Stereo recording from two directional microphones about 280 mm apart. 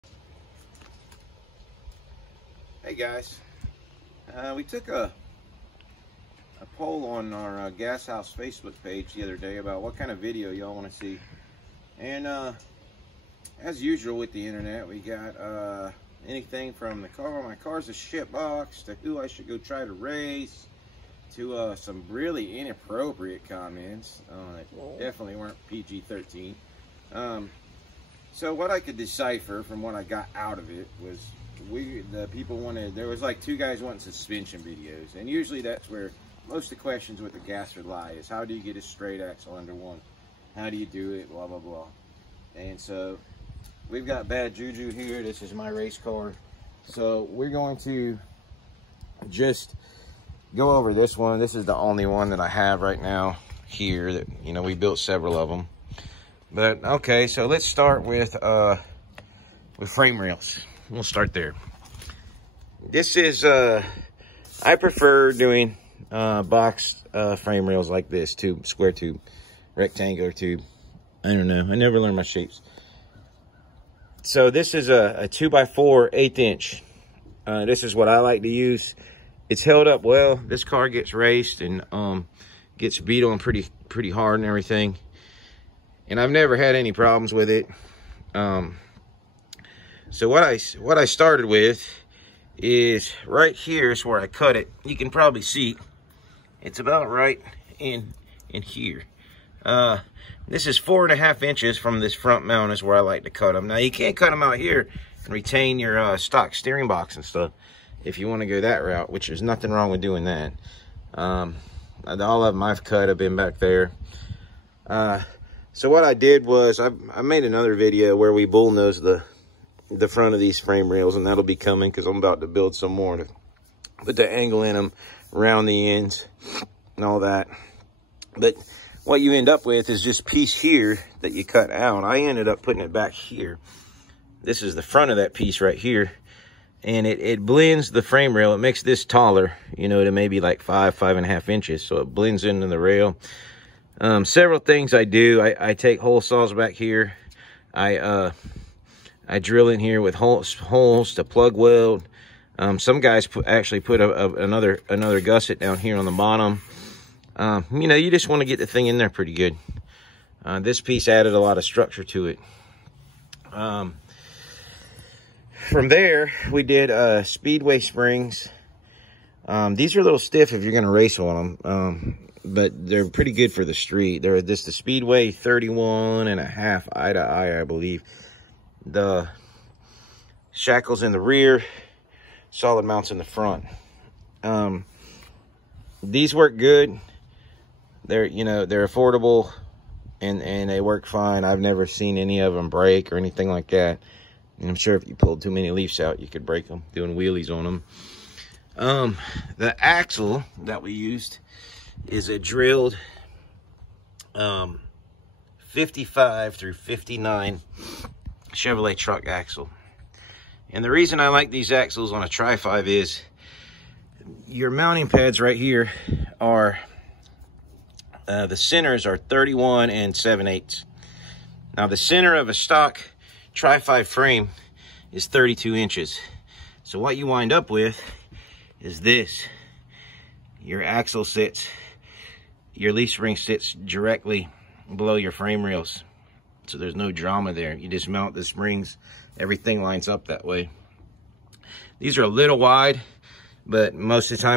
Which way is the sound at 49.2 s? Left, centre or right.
Centre.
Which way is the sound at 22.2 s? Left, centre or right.
Centre.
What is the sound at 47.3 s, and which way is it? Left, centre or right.
Speech, centre.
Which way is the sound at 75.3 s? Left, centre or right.
Right.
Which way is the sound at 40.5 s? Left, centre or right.
Centre.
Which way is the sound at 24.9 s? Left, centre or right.
Centre.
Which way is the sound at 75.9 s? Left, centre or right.
Centre.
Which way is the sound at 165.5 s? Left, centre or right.
Centre.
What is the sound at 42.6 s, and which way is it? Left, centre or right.
Speech, centre.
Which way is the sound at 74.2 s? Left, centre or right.
Centre.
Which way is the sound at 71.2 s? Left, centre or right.
Right.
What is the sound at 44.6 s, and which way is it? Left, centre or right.
Speech, centre.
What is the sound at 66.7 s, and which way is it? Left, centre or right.
Speech, centre.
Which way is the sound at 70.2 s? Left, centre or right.
Right.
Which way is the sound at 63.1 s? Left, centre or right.
Centre.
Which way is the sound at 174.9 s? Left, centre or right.
Centre.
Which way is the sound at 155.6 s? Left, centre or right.
Centre.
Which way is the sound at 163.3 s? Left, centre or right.
Centre.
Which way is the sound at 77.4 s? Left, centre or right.
Centre.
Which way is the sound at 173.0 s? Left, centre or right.
Right.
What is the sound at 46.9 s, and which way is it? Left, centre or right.
Speech, left.